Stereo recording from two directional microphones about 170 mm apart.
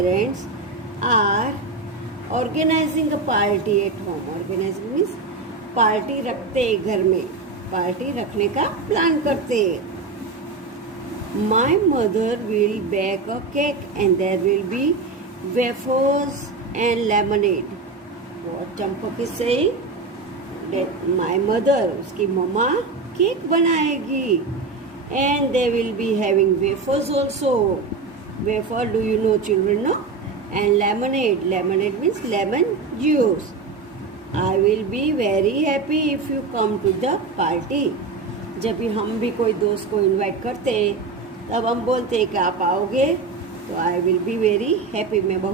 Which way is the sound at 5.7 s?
40° right (ahead or behind).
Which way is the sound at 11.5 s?
45° right (ahead or behind).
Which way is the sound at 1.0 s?
45° right (ahead or behind).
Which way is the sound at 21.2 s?
45° right (ahead or behind).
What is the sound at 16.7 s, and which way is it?
A woman's voice, 45° right (ahead or behind).